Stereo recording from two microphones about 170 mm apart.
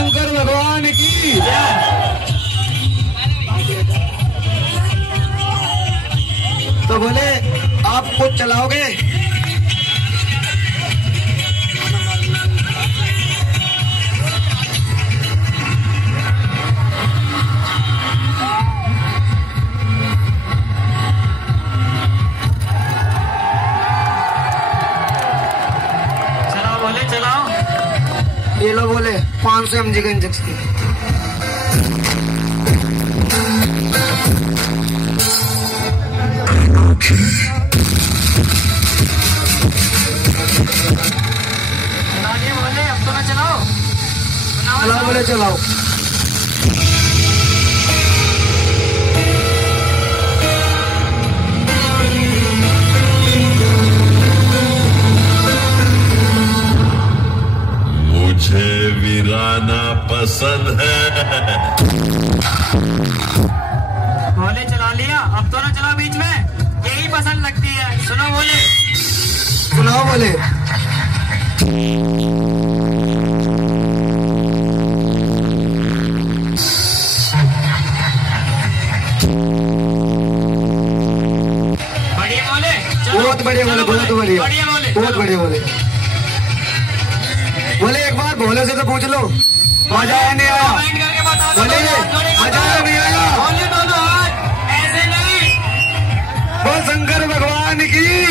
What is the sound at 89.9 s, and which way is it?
Smoke detector, centre (ahead or behind).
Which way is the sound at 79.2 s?
20° right (ahead or behind).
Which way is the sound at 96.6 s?
5° right (ahead or behind).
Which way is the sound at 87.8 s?
Centre (ahead or behind).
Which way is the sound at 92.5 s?
Centre (ahead or behind).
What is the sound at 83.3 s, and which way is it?
A man's voice, centre (ahead or behind).